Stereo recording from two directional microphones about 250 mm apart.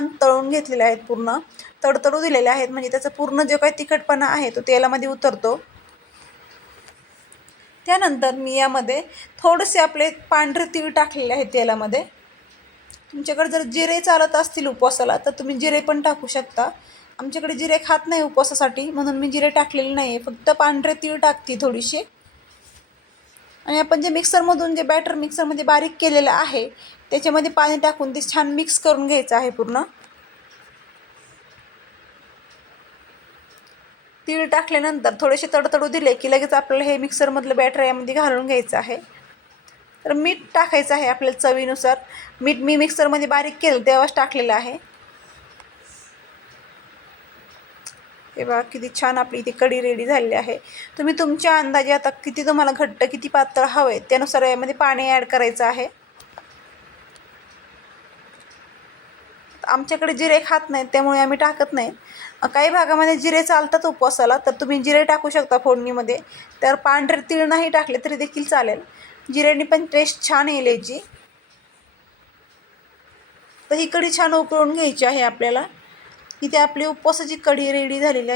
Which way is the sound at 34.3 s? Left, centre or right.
Centre.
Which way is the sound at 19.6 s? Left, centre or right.
Centre.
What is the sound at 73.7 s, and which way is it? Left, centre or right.
A woman's voice, centre.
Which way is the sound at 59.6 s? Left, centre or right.
Centre.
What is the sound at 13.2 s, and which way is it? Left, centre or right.
A woman's voice, centre.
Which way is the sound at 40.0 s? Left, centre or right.
Centre.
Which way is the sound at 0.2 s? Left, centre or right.
Centre.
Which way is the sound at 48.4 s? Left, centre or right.
Centre.